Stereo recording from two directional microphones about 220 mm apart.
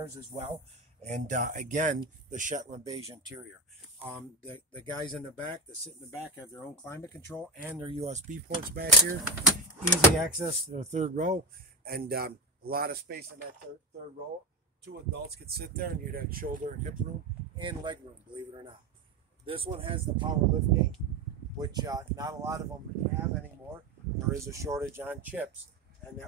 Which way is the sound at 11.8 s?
45° right (ahead or behind).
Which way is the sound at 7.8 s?
30° right (ahead or behind).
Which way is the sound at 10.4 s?
30° right (ahead or behind).